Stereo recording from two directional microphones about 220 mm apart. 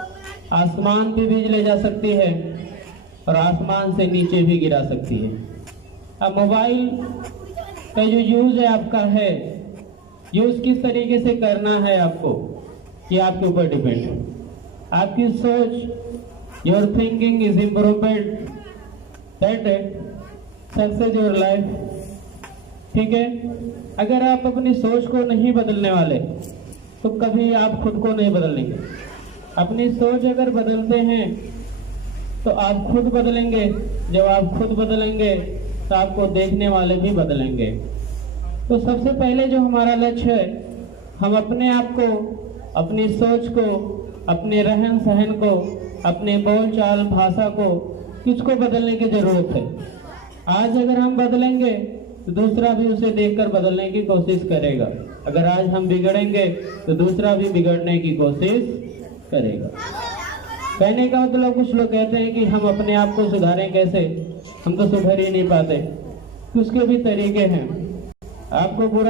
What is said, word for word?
आसमान पे भी ले जा सकती है और आसमान से नीचे भी गिरा सकती है। अब मोबाइल का जो यूज है आपका है, यूज किस तरीके से करना है आपको, ये आपके ऊपर डिपेंड है। आपकी सोच, your thinking is improvement that success your life. ठीक है, अगर आप अपनी सोच को नहीं बदलने वाले तो कभी आप खुद को नहीं बदलेंगे। अपनी सोच अगर बदलते हैं तो आप खुद बदलेंगे, जब आप खुद बदलेंगे तो आपको देखने वाले भी बदलेंगे। तो सबसे पहले जो हमारा लक्ष्य है, हम अपने आप को, अपनी सोच को, अपने रहन सहन को, अपने बोलचाल भाषा को, किसको बदलने की जरूरत है। आज अगर हम बदलेंगे तो दूसरा भी उसे देखकर बदलने की कोशिश करेगा। अगर आज हम बिगड़ेंगे तो दूसरा भी बिगड़ने की कोशिश करेगा। कहने का मतलब, कुछ लोग कहते हैं कि हम अपने आप को सुधारें कैसे, हम तो सुधर ही नहीं पाते। उसके भी तरीके हैं। आपको बुरा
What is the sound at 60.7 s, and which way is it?
A man's voice, 55° right (ahead or behind).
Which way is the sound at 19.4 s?
50° right (ahead or behind).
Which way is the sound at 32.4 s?
55° right (ahead or behind).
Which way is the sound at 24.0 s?
55° right (ahead or behind).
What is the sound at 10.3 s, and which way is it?
A man's voice, 55° right (ahead or behind).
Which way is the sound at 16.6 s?
55° right (ahead or behind).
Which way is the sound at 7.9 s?
55° right (ahead or behind).